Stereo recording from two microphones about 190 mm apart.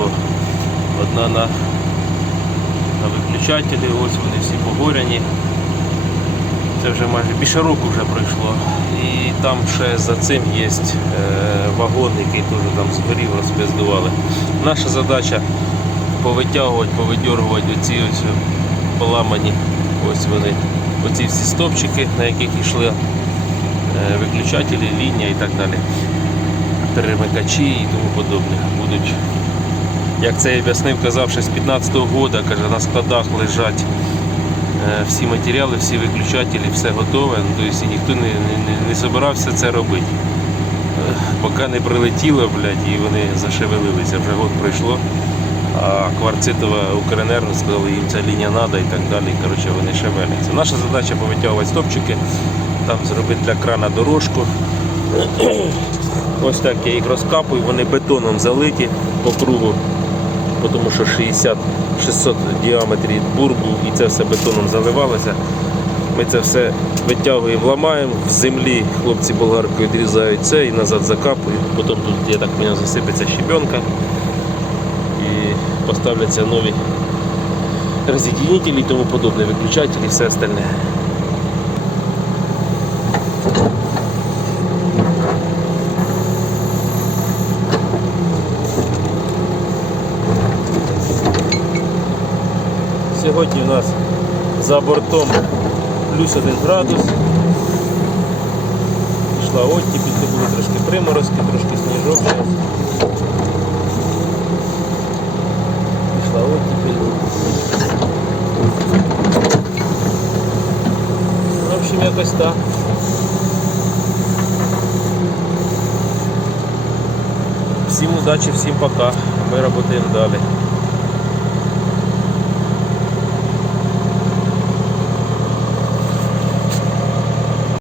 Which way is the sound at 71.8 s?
25° left (ahead or behind).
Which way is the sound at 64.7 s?
10° left (ahead or behind).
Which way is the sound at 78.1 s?
25° left (ahead or behind).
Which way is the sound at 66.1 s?
10° left (ahead or behind).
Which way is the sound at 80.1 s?
10° left (ahead or behind).